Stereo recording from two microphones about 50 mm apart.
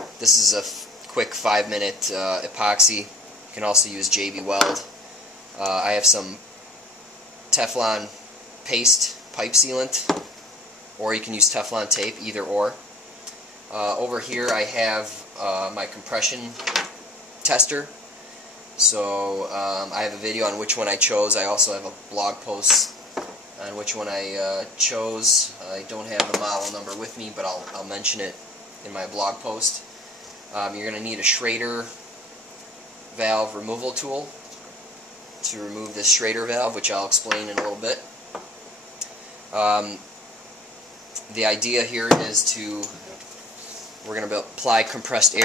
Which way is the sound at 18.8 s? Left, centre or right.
Centre.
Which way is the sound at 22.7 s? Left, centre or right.
Centre.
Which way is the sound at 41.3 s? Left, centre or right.
Right.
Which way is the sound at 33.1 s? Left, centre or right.
Right.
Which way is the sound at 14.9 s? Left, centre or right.
Centre.